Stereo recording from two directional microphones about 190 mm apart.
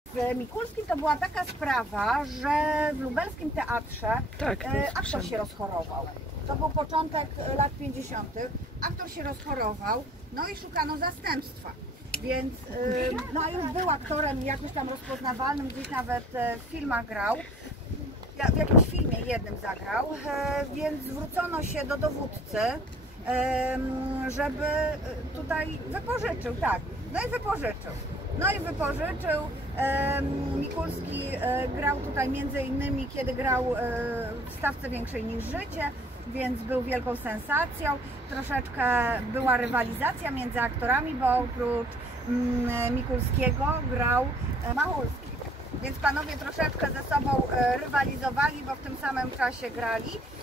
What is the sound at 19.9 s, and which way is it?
Speech, 5° right (ahead or behind).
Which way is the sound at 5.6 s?
10° right (ahead or behind).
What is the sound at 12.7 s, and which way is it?
Speech, 45° right (ahead or behind).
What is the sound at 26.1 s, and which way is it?
Speech, 5° right (ahead or behind).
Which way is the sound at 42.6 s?
10° right (ahead or behind).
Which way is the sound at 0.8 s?
5° left (ahead or behind).